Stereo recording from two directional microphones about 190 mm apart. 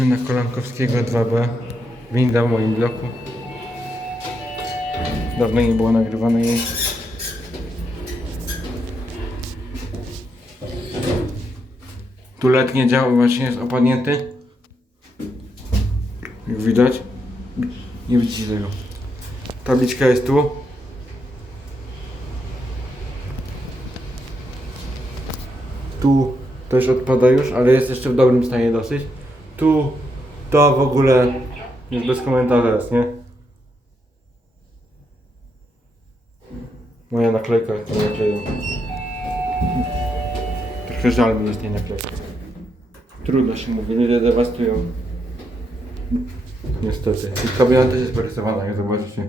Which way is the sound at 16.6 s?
10° right (ahead or behind).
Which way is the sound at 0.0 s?
10° right (ahead or behind).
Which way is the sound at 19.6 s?
Centre (ahead or behind).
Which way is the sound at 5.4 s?
5° right (ahead or behind).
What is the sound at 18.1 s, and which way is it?
A man's voice, 20° right (ahead or behind).